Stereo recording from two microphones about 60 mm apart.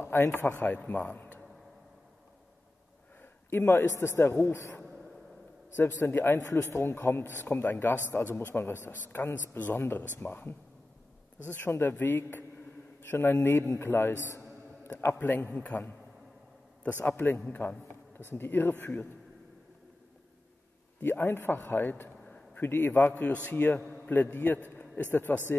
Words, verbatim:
Einfachheit mahnt. Immer ist es der Ruf, selbst wenn die Einflüsterung kommt, es kommt ein Gast, also muss man was ganz Besonderes machen. Das ist schon der Weg, schon ein Nebengleis, der ablenken kann, das ablenken kann, das in die Irre führt. Die Einfachheit, für die Evagrius hier plädiert, ist etwas sehr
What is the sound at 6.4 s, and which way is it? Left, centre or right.
A man's voice, left.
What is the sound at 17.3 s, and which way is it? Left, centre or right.
A man's voice, left.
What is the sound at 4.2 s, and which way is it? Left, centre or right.
Speech, left.